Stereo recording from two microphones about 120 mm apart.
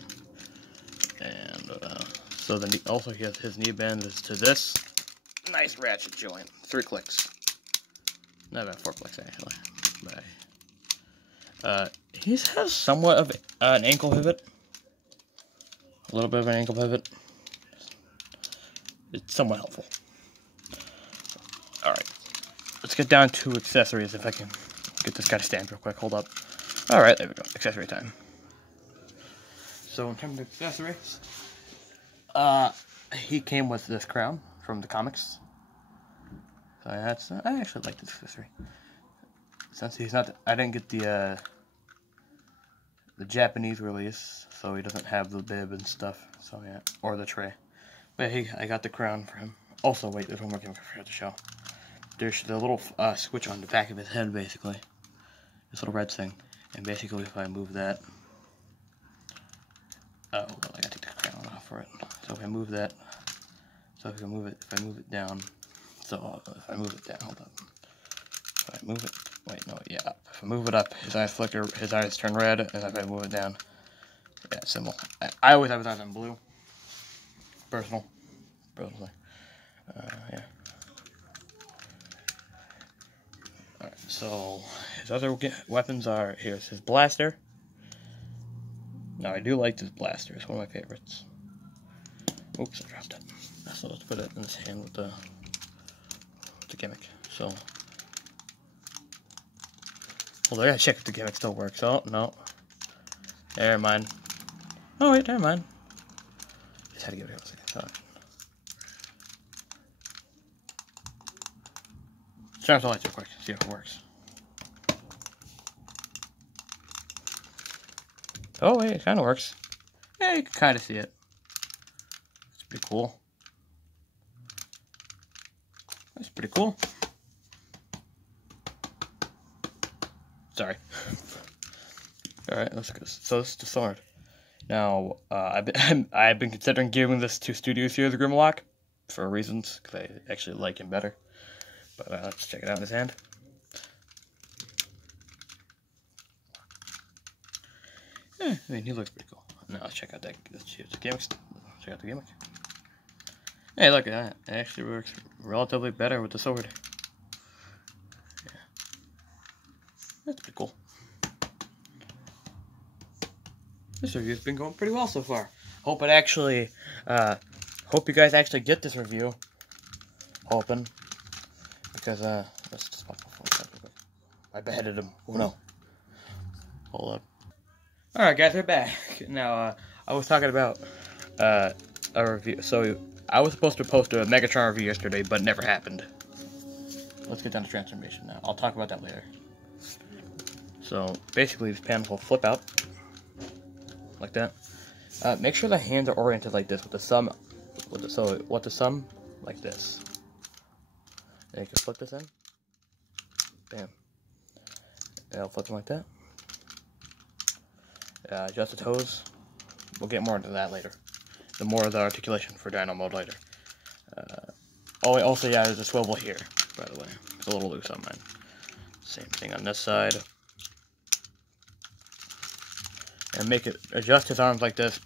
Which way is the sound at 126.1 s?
15° left (ahead or behind).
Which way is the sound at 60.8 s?
5° left (ahead or behind).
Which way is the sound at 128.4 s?
60° left (ahead or behind).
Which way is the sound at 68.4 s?
15° right (ahead or behind).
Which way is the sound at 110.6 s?
5° left (ahead or behind).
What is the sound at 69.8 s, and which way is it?
Speech, centre (ahead or behind).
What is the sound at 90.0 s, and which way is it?
Speech, 5° left (ahead or behind).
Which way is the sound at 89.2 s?
10° left (ahead or behind).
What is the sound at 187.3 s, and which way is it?
Speech, 25° right (ahead or behind).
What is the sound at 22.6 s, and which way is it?
Speech, centre (ahead or behind).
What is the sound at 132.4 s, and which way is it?
Speech, centre (ahead or behind).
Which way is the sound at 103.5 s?
45° left (ahead or behind).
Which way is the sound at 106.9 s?
30° left (ahead or behind).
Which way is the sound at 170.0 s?
15° right (ahead or behind).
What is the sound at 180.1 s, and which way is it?
Speech, 20° right (ahead or behind).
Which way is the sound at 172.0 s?
45° right (ahead or behind).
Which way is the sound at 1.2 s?
45° left (ahead or behind).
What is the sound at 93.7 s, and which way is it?
Speech, 50° left (ahead or behind).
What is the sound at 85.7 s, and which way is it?
Speech, centre (ahead or behind).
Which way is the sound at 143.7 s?
40° left (ahead or behind).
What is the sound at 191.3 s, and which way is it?
Speech, 10° right (ahead or behind).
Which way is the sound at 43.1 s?
25° left (ahead or behind).